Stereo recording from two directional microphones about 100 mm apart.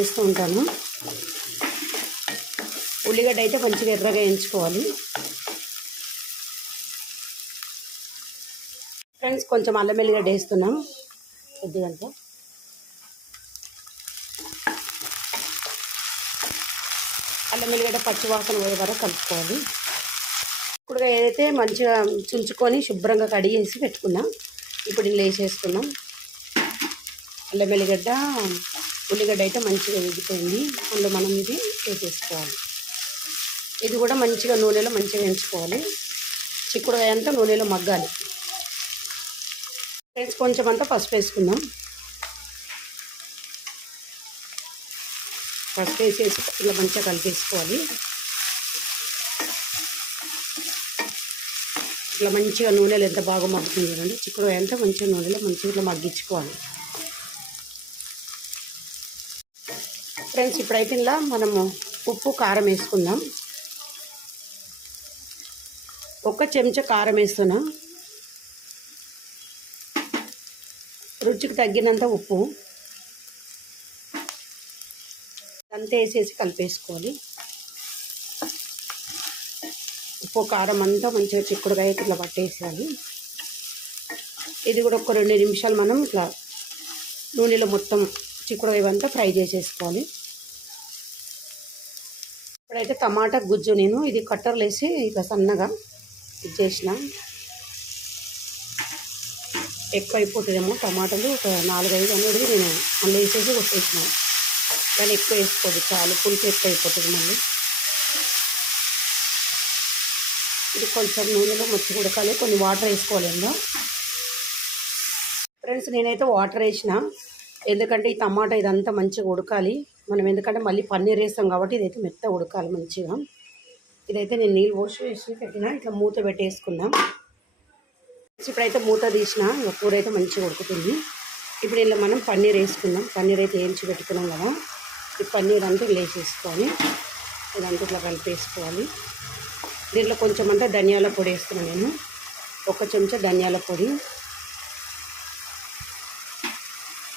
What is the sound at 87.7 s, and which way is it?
Frying, 55° right (ahead or behind).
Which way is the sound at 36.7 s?
50° right (ahead or behind).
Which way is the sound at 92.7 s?
55° right (ahead or behind).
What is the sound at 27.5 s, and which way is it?
Frying, 90° right.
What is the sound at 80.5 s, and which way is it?
Speech, 70° right (ahead or behind).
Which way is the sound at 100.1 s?
90° right.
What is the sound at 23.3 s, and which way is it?
Speech, 45° right (ahead or behind).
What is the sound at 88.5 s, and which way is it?
Speech, 75° right (ahead or behind).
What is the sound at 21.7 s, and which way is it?
Speech, 35° right (ahead or behind).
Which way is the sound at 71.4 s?
85° right.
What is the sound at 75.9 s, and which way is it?
Speech, 60° right (ahead or behind).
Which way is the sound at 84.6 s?
75° right (ahead or behind).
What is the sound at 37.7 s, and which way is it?
Frying, 30° right (ahead or behind).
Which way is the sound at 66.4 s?
90° right.